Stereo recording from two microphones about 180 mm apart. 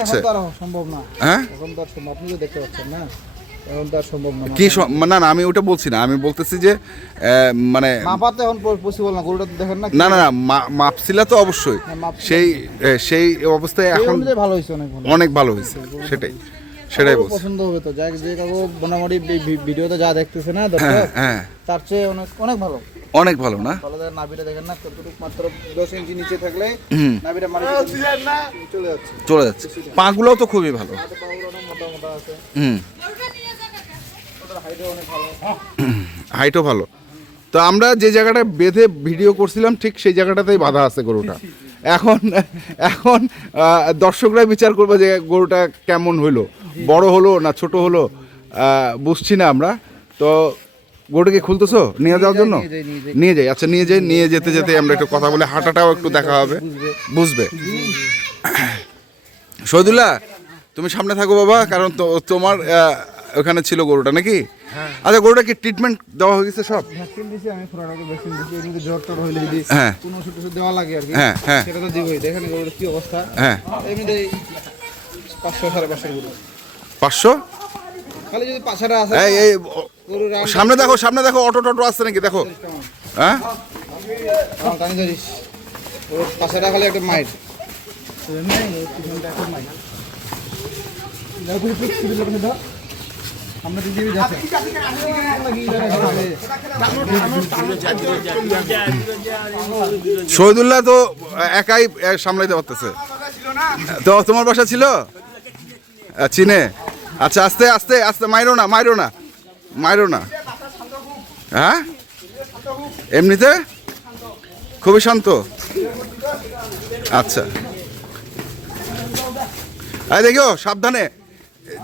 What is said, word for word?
হ্যাঁ কি না না আমি ওটা বলছি না, আমি বলতেছি যে মানে না না না মাপছিলা তো অবশ্যই, সেই সেই অবস্থায় এখন অনেক ভালো হয়েছে, সেটাই সেটাই পছন্দ হবে তো। যাই যে কাকু মোটামুটি ভিডিওতে যা দেখতেছে না হ্যাঁ তার চেয়ে অনেক অনেক ভালো, অনেক ভালো না। নাভিটা দেখেন না কতটুকু, মাত্র দশ ইঞ্চি নিচে থাকলে নাভিটা মারি চলে যাচ্ছে চলে যাচ্ছে পাগুলোও তো খুবই ভালো, মোটা মোটা আছে। হুম হাইটও অনেক ভালো, হাইটও ভালো। তো আমরা যে জায়গাটা বেঁধে ভিডিও করছিলাম ঠিক সেই জায়গাটাতেই বাঁধা আছে গরুটা। এখন এখন দর্শকরা বিচার করবে যে গরুটা কেমন হলো, বড় হলো না ছোট হলো বুঝছি না আমরা। তো গরুটাকে খুলতেছো নিয়ে যাওয়ার জন্য? নিয়ে যাই, আচ্ছা নিয়ে যাই। নিয়ে যেতে যেতে আমরা একটু কথা বলে হাঁটাটাও একটু দেখা হবে, বুঝবে। শহীদুল্লাহ তুমি সামনে থাকো বাবা, কারণ তো তোমার ওখানে ছিল গরুটা নাকি? আচ্ছা গরুটা কি ট্রিটমেন্ট দেওয়া হয়ে গেছে সব? ভ্যাকসিন দিছি আমি, পুরোটাকে ভ্যাকসিন দিছি। এমনি জ্বর টর হইলে যদি হ্যাঁ কোনো ওষুধ ওষুধ দেওয়া লাগে আর কি, হ্যাঁ হ্যাঁ সেটা তো দিবই। দেখেন গরুটার কি অবস্থা। হ্যাঁ এমনি পাঁচশো সাড়ে পাঁচশো গরু, পাঁচশো খালি যদি পাছাটা আছে। এই এই সামনে দেখো, সামনে দেখো অটো টটো আসছে নাকি দেখো। হ্যাঁ টানি ধরিস, ওর পাছাটা খালি একটা মাইট নাই, পিছনটা একটা মাইট দাও তুই ফিক্স করে দাও। আমরা দিদি যাচ্ছে শহীদুল্লাহ তো একাই সামলাইতে পারতেছে। তো তোমার বাসা ছিল চিনে? আচ্ছা আস্তে আস্তে আস্তে, মাইরো না মাইরো না মাইরো না। হ্যাঁ এমনিতে খুবই শান্ত। আচ্ছা এই দেখিও সাবধানে।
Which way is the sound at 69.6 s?
Centre (ahead or behind).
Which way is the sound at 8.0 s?
25° left (ahead or behind).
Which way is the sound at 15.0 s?
5° right (ahead or behind).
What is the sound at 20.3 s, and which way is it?
Speech, 40° right (ahead or behind).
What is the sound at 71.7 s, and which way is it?
Speech, 80° left.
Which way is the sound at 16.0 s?
5° left (ahead or behind).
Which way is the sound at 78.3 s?
75° left (ahead or behind).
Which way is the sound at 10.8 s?
10° left (ahead or behind).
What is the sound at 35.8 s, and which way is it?
A man's voice, centre (ahead or behind).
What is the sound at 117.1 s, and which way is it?
Speech, 5° right (ahead or behind).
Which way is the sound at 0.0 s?
5° right (ahead or behind).